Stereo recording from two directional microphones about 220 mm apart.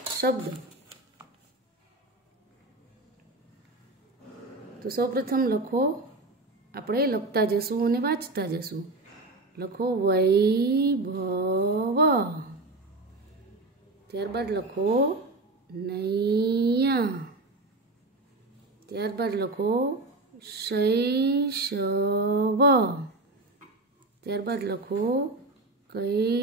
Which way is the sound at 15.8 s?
45° right (ahead or behind).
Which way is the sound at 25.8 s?
45° right (ahead or behind).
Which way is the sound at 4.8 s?
45° right (ahead or behind).